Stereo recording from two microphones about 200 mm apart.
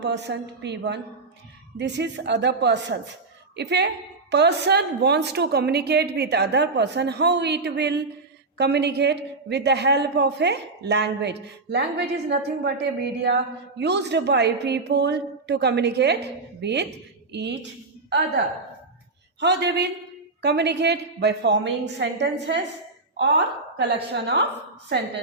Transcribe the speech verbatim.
person P one. This is other persons. If a person wants to communicate with other person, how it will communicate? With the help of a language. Language is nothing but a media used by people to communicate with each other. How they will communicate? By forming sentences or collection of sentences.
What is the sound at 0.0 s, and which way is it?
A woman's voice, 60° right (ahead or behind).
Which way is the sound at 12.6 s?
60° right (ahead or behind).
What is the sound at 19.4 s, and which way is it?
A woman's voice, 60° right (ahead or behind).